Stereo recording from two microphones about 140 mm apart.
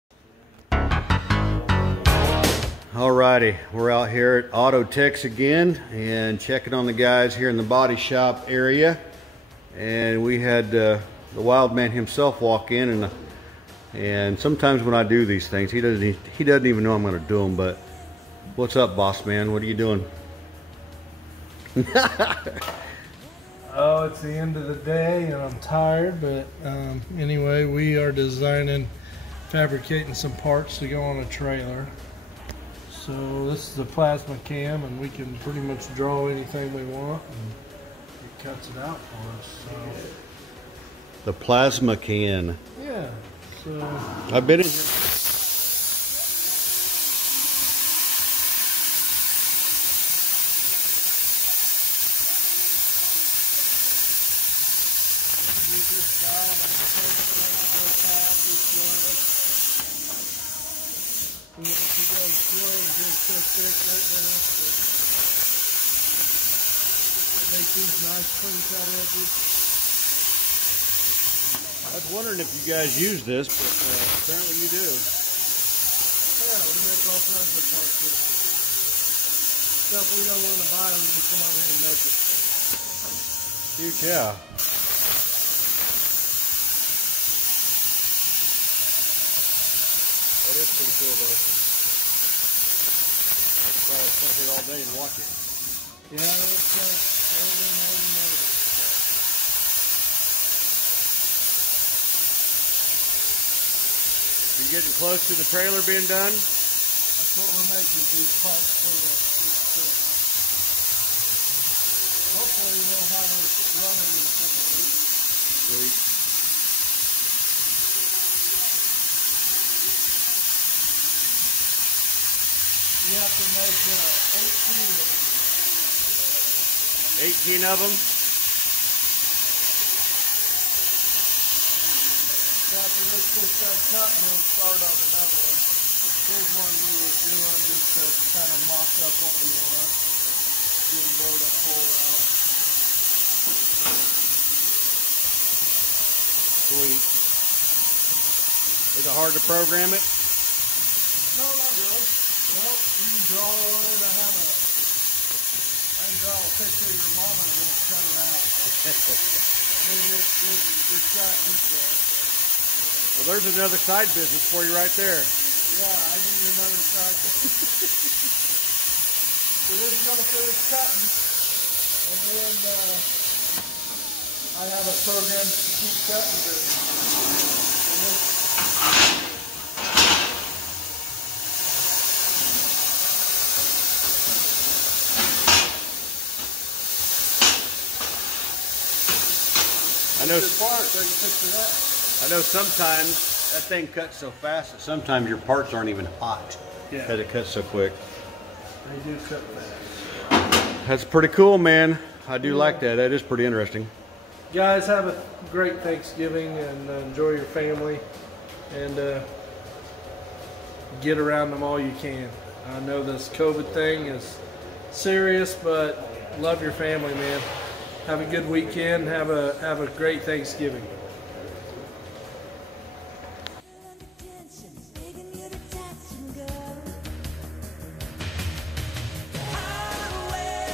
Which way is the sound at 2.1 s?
20° right (ahead or behind).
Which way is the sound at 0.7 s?
Centre (ahead or behind).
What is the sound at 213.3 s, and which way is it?
A man's voice, 5° left (ahead or behind).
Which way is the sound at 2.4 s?
Centre (ahead or behind).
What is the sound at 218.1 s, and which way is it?
A man's voice, centre (ahead or behind).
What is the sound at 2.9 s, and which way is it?
Speech, 20° right (ahead or behind).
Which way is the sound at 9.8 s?
25° right (ahead or behind).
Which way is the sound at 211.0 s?
Centre (ahead or behind).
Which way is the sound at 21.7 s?
30° right (ahead or behind).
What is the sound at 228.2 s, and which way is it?
Music, centre (ahead or behind).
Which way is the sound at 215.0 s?
5° left (ahead or behind).